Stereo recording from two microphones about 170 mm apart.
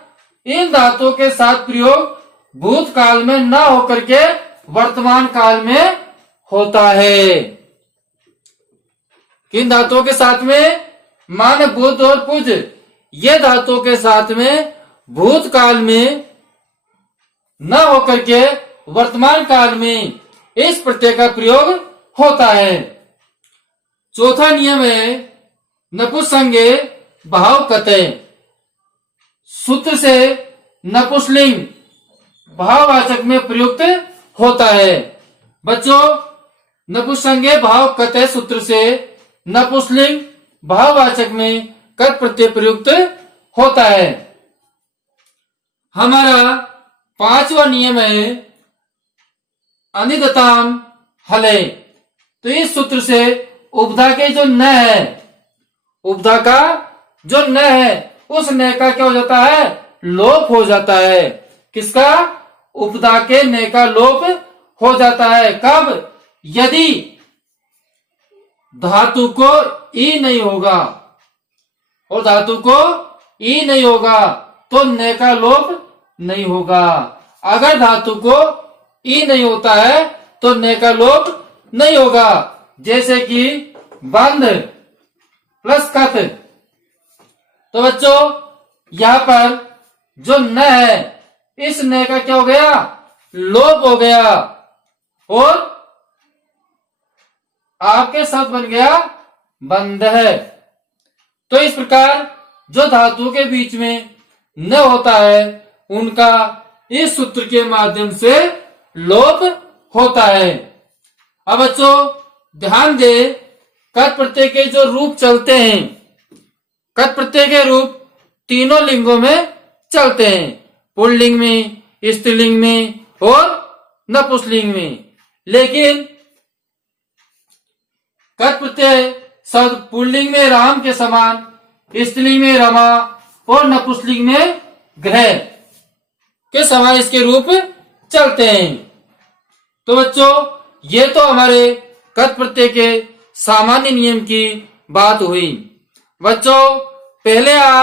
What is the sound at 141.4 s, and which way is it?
Speech, 25° left (ahead or behind).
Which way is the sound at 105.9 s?
25° left (ahead or behind).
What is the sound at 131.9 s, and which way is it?
Speech, 5° left (ahead or behind).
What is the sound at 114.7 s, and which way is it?
Speech, 15° left (ahead or behind).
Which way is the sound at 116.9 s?
Centre (ahead or behind).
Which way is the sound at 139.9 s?
25° left (ahead or behind).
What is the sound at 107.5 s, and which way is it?
Speech, 20° left (ahead or behind).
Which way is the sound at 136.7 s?
25° left (ahead or behind).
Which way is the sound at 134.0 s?
10° right (ahead or behind).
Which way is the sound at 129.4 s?
15° left (ahead or behind).